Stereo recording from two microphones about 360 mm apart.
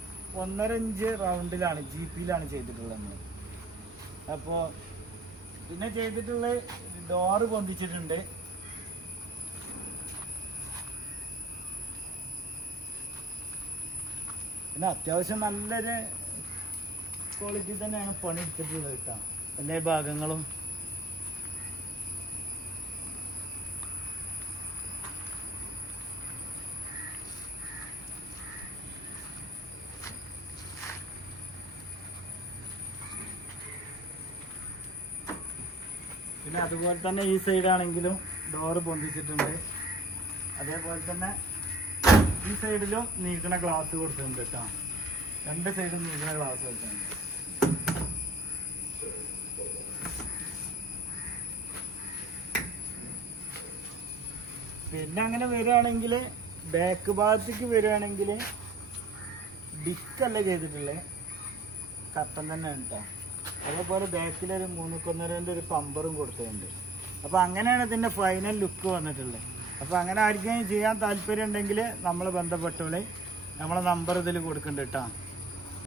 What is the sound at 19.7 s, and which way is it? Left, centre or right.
Speech, centre.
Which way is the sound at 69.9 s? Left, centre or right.
Centre.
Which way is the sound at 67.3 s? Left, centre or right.
Centre.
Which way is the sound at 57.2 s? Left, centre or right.
Centre.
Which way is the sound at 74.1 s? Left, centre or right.
Centre.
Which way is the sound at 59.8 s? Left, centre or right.
Centre.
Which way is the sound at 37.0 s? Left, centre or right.
Centre.